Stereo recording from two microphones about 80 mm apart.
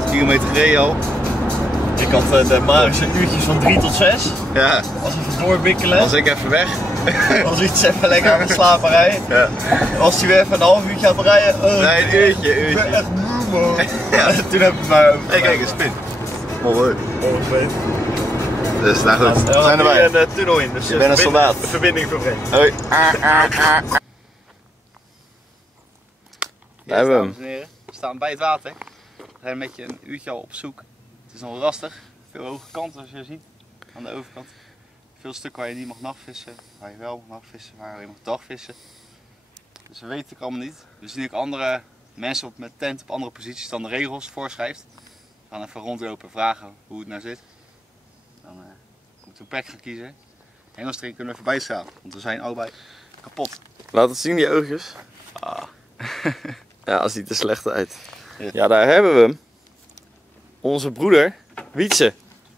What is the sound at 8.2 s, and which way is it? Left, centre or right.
Speech, centre.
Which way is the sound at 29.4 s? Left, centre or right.
Centre.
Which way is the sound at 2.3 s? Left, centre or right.
Centre.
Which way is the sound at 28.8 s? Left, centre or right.
Centre.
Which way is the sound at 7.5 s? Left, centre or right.
Centre.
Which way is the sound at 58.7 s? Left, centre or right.
Centre.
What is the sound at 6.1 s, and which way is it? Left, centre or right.
Speech, centre.